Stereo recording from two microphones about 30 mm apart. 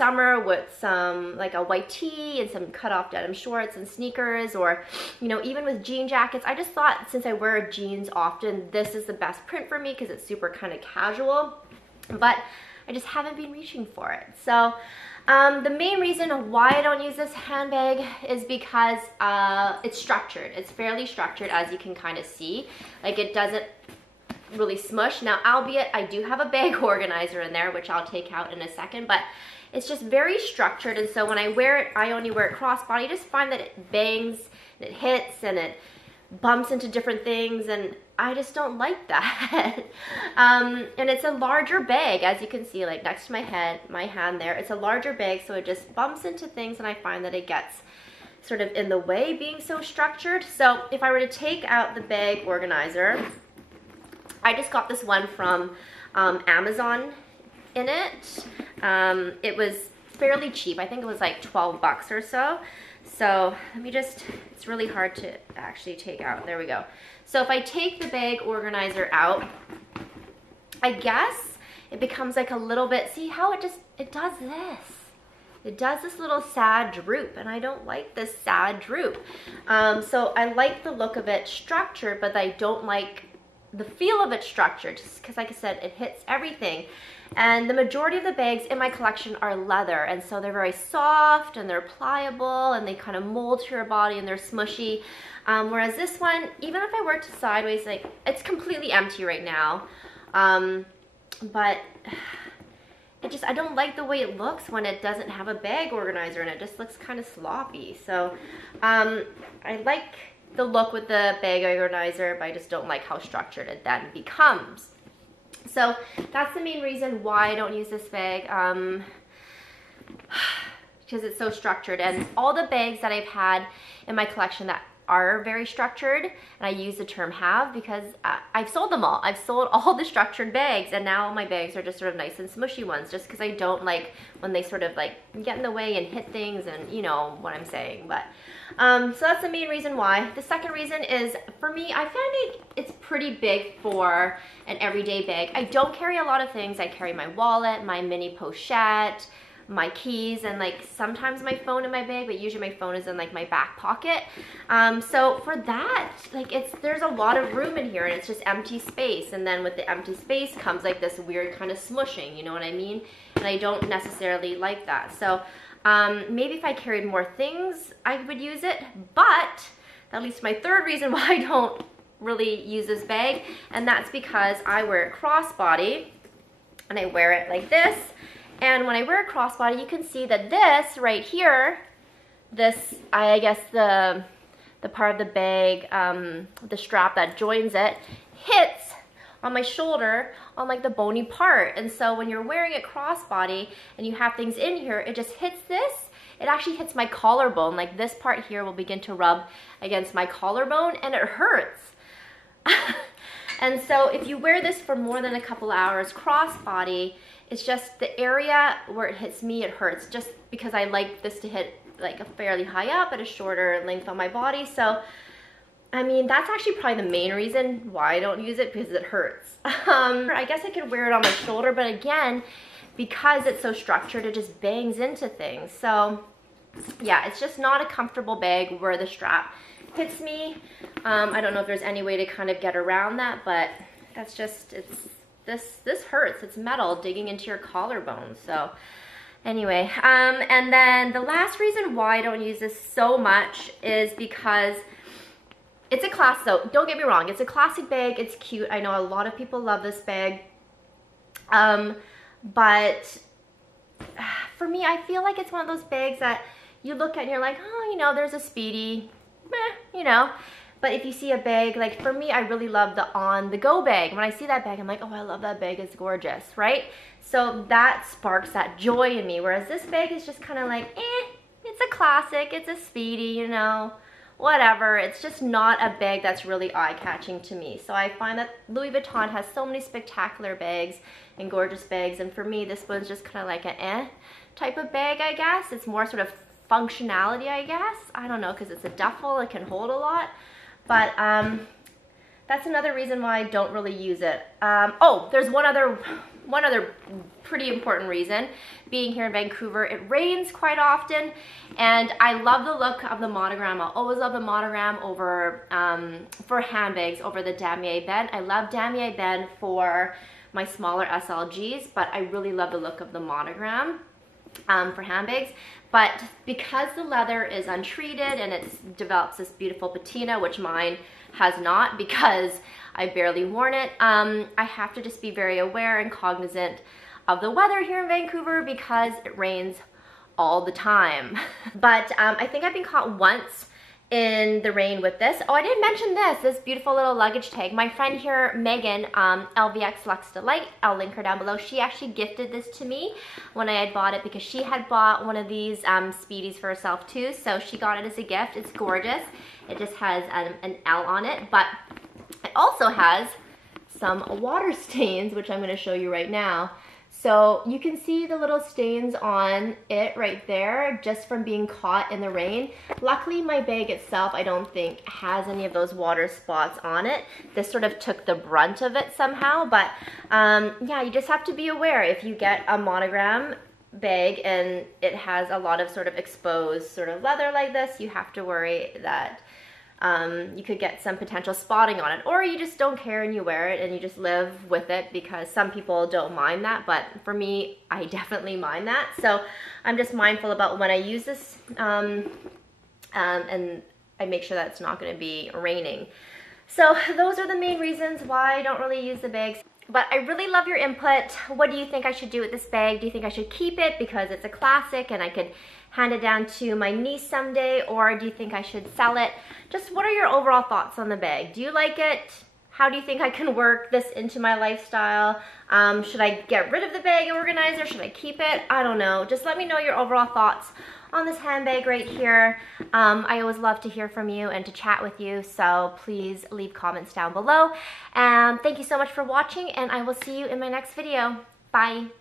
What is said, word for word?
summer with some like a white tee and some cut off denim shorts and sneakers, or you know, even with jean jackets. I just thought since I wear jeans often, this is the best print for me because it's super kind of casual, but I just haven't been reaching for it. So um, the main reason why I don't use this handbag is because uh, it's structured. It's fairly structured, as you can kind of see. Like, it doesn't really smush. Now, albeit I do have a bag organizer in there, which I'll take out in a second, but it's just very structured, and so when I wear it, I only wear it crossbody. I just find that it bangs and it hits and it bumps into different things, and I just don't like that. um, and it's a larger bag, as you can see, like next to my head, my hand there. It's a larger bag, so it just bumps into things, and I find that it gets sort of in the way being so structured. So if I were to take out the bag organizer, I just got this one from um, Amazon in it. Um, it was fairly cheap. I think it was like twelve bucks or so. So let me just, it's really hard to actually take out. There we go. So if I take the bag organizer out, I guess it becomes like a little bit, see how it just, it does this. It does this little sad droop, and I don't like this sad droop. Um, so I like the look of it structured, but I don't like the feel of it structured, just because, like I said, it hits everything. And the majority of the bags in my collection are leather, and so they're very soft and they're pliable and they kind of mold to your body and they're smushy. Um, whereas this one, even if I worked sideways, like, it's completely empty right now. Um, but it just, I don't like the way it looks when it doesn't have a bag organizer, and it just looks kind of sloppy. So um, I like the look with the bag organizer, but I just don't like how structured it then becomes. So that's the main reason why I don't use this bag, um, because it's so structured. And all the bags that I've had in my collection that are very structured, and I use the term have because uh, I've sold them all. I've sold all the structured bags, and now my bags are just sort of nice and smushy ones, just because I don't like when they sort of like get in the way and hit things, and you know what I'm saying. But um, so that's the main reason why. The second reason is, for me, I find it, it's pretty big for an everyday bag. I don't carry a lot of things. I carry my wallet, my mini pochette, my keys, and like sometimes my phone in my bag, but usually my phone is in like my back pocket. Um, so for that, like it's, there's a lot of room in here, and it's just empty space. And then with the empty space comes like this weird kind of smushing, you know what I mean? And I don't necessarily like that. So um, maybe if I carried more things, I would use it, but that leads to my third reason why I don't really use this bag, and that's because I wear it crossbody, and I wear it like this. And when I wear a crossbody, you can see that this right here, this, I guess the, the part of the bag, um, the strap that joins it, hits on my shoulder on like the bony part. And so when you're wearing it crossbody and you have things in here, it just hits this. It actually hits my collarbone. Like this part here will begin to rub against my collarbone, and it hurts. And so if you wear this for more than a couple hours crossbody, it's just the area where it hits me, it hurts, just because I like this to hit like a fairly high up at a shorter length on my body. So, I mean, that's actually probably the main reason why I don't use it, because it hurts. Um, I guess I could wear it on my shoulder, but again, because it's so structured, it just bangs into things. So, yeah, it's just not a comfortable bag where the strap hits me. Um, I don't know if there's any way to kind of get around that, but that's just, it's this this hurts. It's metal digging into your collarbone. So anyway, um, and then the last reason why I don't use this so much is because it's a class, though. Don't get me wrong. It's a classic bag. It's cute. I know a lot of people love this bag. Um, but for me, I feel like it's one of those bags that you look at and you're like, oh, you know, there's a Speedy, meh, you know. But if you see a bag, like for me, I really love the On The Go bag. When I see that bag, I'm like, oh, I love that bag. It's gorgeous, right? So that sparks that joy in me. Whereas this bag is just kind of like, eh, it's a classic. It's a Speedy, you know, whatever. It's just not a bag that's really eye-catching to me. So I find that Louis Vuitton has so many spectacular bags and gorgeous bags. And for me, this one's just kind of like an eh type of bag, I guess. It's more sort of functionality, I guess. I don't know, because it's a duffel. It can hold a lot. But um, that's another reason why I don't really use it. Um, oh, there's one other, one other pretty important reason. Being here in Vancouver, it rains quite often, and I love the look of the monogram. I always love the monogram over um, for handbags over the Damier Ben. I love Damier Ben for my smaller S L Gs, but I really love the look of the monogram um, for handbags. But because the leather is untreated and it develops this beautiful patina, which mine has not because I barely worn it, um, I have to just be very aware and cognizant of the weather here in Vancouver because it rains all the time. But um, I think I've been caught once in the rain with this. Oh, I didn't mention this, this beautiful little luggage tag. My friend here, Megan, um, L V X Luxe Delight, I'll link her down below. She actually gifted this to me when I had bought it because she had bought one of these um, Speedies for herself too. So she got it as a gift. It's gorgeous. It just has um, an L on it, but it also has some water stains, which I'm going to show you right now. So you can see the little stains on it right there just from being caught in the rain. Luckily, my bag itself, I don't think has any of those water spots on it. This sort of took the brunt of it somehow, but um, yeah, you just have to be aware if you get a monogram bag and it has a lot of sort of exposed sort of leather like this, you have to worry that Um, you could get some potential spotting on it, or you just don't care and you wear it and you just live with it because some people don't mind that, but for me, I definitely mind that. So I'm just mindful about when I use this um, um, and I make sure that it's not going to be raining. So those are the main reasons why I don't really use the bags. But I really love your input. What do you think I should do with this bag? Do you think I should keep it because it's a classic and I could hand it down to my niece someday, or do you think I should sell it? Just what are your overall thoughts on the bag? Do you like it? How do you think I can work this into my lifestyle? Um, should I get rid of the bag organizer? Should I keep it? I don't know. Just let me know your overall thoughts on this handbag right here. Um, I always love to hear from you and to chat with you, so please leave comments down below. And thank you so much for watching, and I will see you in my next video. Bye.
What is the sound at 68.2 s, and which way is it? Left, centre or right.
A woman's voice, centre.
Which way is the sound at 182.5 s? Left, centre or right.
Centre.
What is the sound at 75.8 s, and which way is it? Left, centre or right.
A woman's voice, centre.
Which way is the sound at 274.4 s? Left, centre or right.
Centre.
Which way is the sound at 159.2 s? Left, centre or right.
Centre.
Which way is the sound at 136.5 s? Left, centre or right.
Centre.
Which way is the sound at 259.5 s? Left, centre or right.
Centre.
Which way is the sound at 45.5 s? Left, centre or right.
Centre.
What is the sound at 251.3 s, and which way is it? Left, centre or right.
A woman's voice, centre.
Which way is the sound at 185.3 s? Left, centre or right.
Left.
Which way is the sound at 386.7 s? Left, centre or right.
Centre.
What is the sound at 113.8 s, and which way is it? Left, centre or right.
Speech, centre.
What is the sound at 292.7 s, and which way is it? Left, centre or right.
A woman's voice, centre.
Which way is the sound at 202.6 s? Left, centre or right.
Centre.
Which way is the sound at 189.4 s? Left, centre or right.
Centre.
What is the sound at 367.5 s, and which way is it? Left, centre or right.
A woman's voice, centre.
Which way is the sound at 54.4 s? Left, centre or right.
Centre.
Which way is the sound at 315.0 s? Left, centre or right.
Centre.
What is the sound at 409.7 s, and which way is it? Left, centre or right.
A woman's voice, centre.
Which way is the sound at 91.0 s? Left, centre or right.
Centre.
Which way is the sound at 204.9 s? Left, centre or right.
Centre.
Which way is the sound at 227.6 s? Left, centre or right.
Centre.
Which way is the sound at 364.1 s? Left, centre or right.
Centre.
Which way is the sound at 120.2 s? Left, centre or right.
Centre.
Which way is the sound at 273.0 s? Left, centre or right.
Centre.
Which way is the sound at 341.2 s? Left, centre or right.
Centre.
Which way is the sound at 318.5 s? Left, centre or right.
Centre.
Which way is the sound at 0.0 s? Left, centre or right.
Centre.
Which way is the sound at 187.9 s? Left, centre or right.
Centre.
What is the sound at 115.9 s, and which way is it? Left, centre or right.
Speech, centre.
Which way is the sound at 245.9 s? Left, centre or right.
Centre.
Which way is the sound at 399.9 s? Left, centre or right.
Centre.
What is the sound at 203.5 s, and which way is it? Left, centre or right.
A woman's voice, centre.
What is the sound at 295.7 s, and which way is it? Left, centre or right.
A woman's voice, centre.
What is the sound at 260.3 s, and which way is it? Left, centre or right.
A woman's voice, centre.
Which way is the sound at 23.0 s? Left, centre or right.
Centre.